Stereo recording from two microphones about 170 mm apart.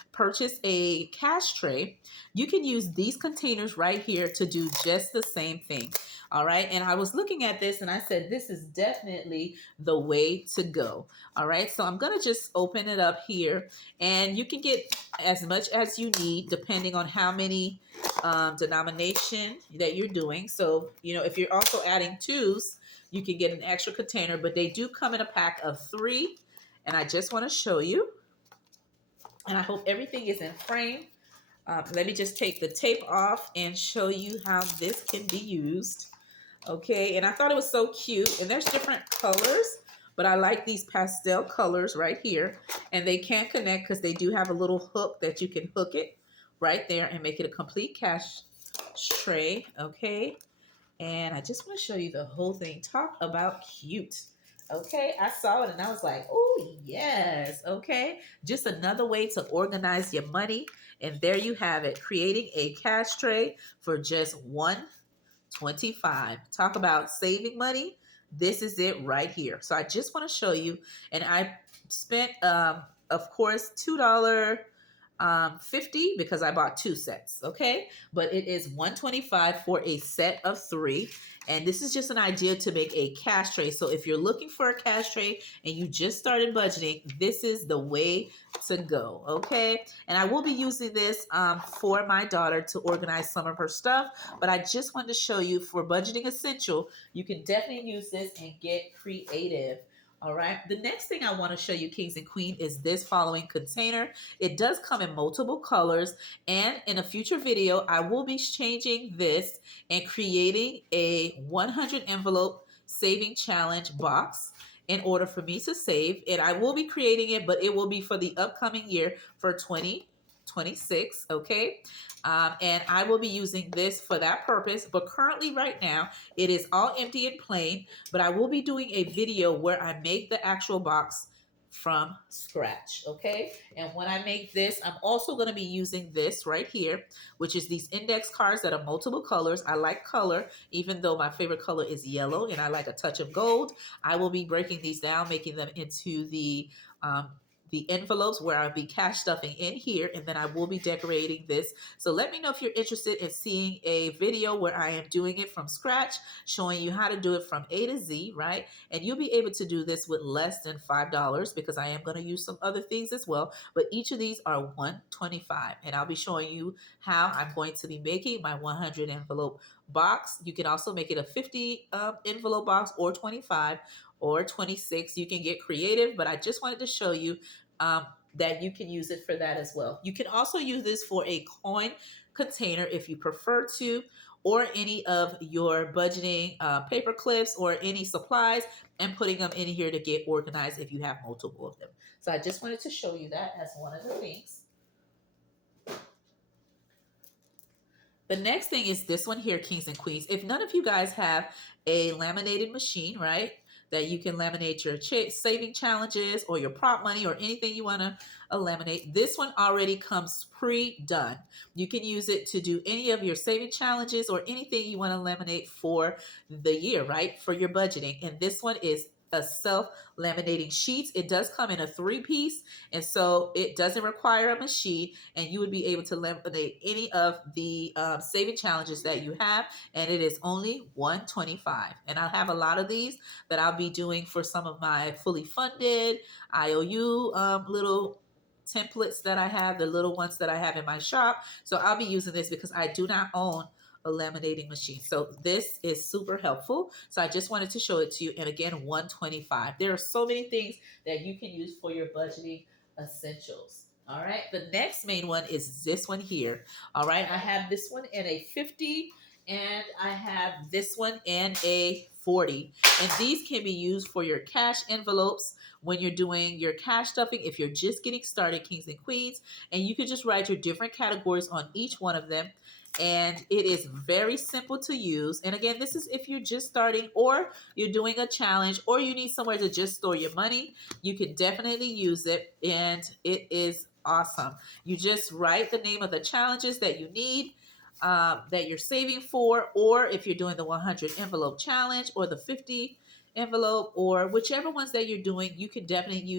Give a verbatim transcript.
purchase a cash tray, you can use these containers right here to do just the same thing. All right. And I was looking at this and I said, this is definitely the way to go. All right. So I'm going to just open it up here, and you can get as much as you need depending on how many um, denomination that you're doing. So, you know, if you're also adding twos, you can get an extra container, but they do come in a pack of three. And I just want to show you. And I hope everything is in frame. Uh, let me just take the tape off and show you how this can be used. Okay, and I thought it was so cute. And there's different colors, but I like these pastel colors right here. And they can connect because they do have a little hook that you can hook it right there and make it a complete cash tray. Okay, and I just want to show you the whole thing. Talk about cute. Okay, I saw it and I was like, oh, yes. Okay, just another way to organize your money. And there you have it, creating a cash tray for just one twenty-five. Talk about saving money. This is it right here. So I just want to show you. And I spent, um, of course, two dollars and fifty cents because I bought two sets. Okay, but it is one twenty-five for a set of three. And this is just an idea to make a cash tray. So if you're looking for a cash tray and you just started budgeting, this is the way to go, okay? And I will be using this um, for my daughter to organize some of her stuff. But I just wanted to show you, for Budgeting Essential, you can definitely use this and get creative. All right. The next thing I want to show you, Kings and Queens, is this following container. It does come in multiple colors, and in a future video, I will be changing this and creating a one hundred envelope saving challenge box in order for me to save. And I will be creating it, but it will be for the upcoming year for twenty twenty-six. Okay. Um, and I will be using this for that purpose. But currently right now, it is all empty and plain. But I will be doing a video where I make the actual box from scratch. Okay. And when I make this, I'm also going to be using this right here, which is these index cards that are multiple colors. I like color, even though my favorite color is yellow and I like a touch of gold. I will be breaking these down, making them into the um, the envelopes where I'll be cash stuffing in here, and then I will be decorating this. So let me know if you're interested in seeing a video where I am doing it from scratch, showing you how to do it from A to Z, right? And you'll be able to do this with less than five dollars because I am going to use some other things as well. But each of these are one twenty-five, and I'll be showing you how I'm going to be making my one hundred envelope box. You can also make it a fifty um, envelope box or twenty-five or twenty-six. You can get creative, but I just wanted to show you um, that you can use it for that as well. You can also use this for a coin container if you prefer to, or any of your budgeting uh, paper clips or any supplies, and putting them in here to get organized if you have multiple of them. So I just wanted to show you that as one of the things. The next thing is this one here, Kings and Queens. If none of you guys have a laminated machine, right, that you can laminate your ch saving challenges or your prop money or anything you want to uh, laminate, this one already comes pre-done. You can use it to do any of your saving challenges or anything you want to laminate for the year, right, for your budgeting. And this one is a self-laminating sheets. It does come in a three-piece, and so it doesn't require a machine, and you would be able to laminate any of the um, saving challenges that you have, and it is only one twenty-five. And I have a lot of these that I'll be doing for some of my fully funded I O U um, little templates that I have, the little ones that I have in my shop. So I'll be using this because I do not own a laminating machine. So this is super helpful. So I just wanted to show it to you. And again, one twenty-five. There are so many things that you can use for your budgeting essentials. All right. The next main one is this one here. All right. I have this one in a fifty, and I have this one in a forty. And these can be used for your cash envelopes when you're doing your cash stuffing, if you're just getting started, Kings and Queens. And you can just write your different categories on each one of them. And it is very simple to use. And again, this is if you're just starting, or you're doing a challenge, or you need somewhere to just store your money. You can definitely use it, and it is awesome. You just write the name of the challenges that you need, um, that you're saving for, or if you're doing the one hundred envelope challenge or the fifty envelope, or whichever ones that you're doing, you can definitely use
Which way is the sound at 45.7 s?
25° left (ahead or behind).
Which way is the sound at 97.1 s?
45° left (ahead or behind).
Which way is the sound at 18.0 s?
15° left (ahead or behind).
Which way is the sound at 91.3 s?
20° left (ahead or behind).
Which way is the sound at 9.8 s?
30° left (ahead or behind).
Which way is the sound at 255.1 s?
35° left (ahead or behind).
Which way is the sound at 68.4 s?
20° left (ahead or behind).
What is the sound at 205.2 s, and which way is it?
Speech, 30° left (ahead or behind).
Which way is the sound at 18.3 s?
30° left (ahead or behind).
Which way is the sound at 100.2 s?
75° left (ahead or behind).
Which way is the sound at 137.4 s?
25° left (ahead or behind).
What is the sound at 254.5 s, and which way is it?
A woman's voice, 60° left (ahead or behind).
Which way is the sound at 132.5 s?
45° left (ahead or behind).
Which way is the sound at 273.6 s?
25° left (ahead or behind).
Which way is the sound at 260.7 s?
45° left (ahead or behind).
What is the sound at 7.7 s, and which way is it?
Speech, 50° left (ahead or behind).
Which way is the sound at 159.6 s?
25° left (ahead or behind).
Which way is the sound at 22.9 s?
35° left (ahead or behind).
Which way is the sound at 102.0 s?
40° left (ahead or behind).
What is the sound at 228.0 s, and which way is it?
Speech, 35° left (ahead or behind).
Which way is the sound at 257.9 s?
65° left (ahead or behind).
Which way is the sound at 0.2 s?
30° left (ahead or behind).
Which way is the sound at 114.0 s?
30° left (ahead or behind).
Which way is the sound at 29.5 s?
35° left (ahead or behind).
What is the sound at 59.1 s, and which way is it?
Speech, 40° left (ahead or behind).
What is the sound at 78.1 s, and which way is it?
Speech, 55° left (ahead or behind).